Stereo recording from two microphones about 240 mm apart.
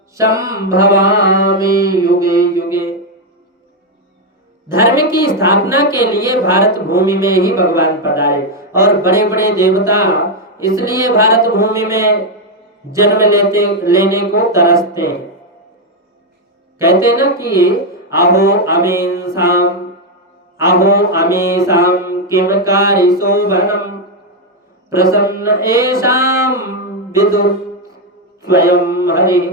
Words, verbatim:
संभवामि युगे युगे। धर्म की स्थापना के लिए भारत भूमि में ही भगवान पधारे और बड़े बड़े देवता इसलिए भारत भूमि में जन्म लेते लेने को तरसते। कहते ना कि अहो अमीसाम अहो अमीसाम किम कारी शोभनम प्रसन्न एषाम विदुर स्वयं हरि।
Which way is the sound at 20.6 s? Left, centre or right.
Centre.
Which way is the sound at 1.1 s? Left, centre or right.
Left.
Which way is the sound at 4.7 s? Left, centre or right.
Centre.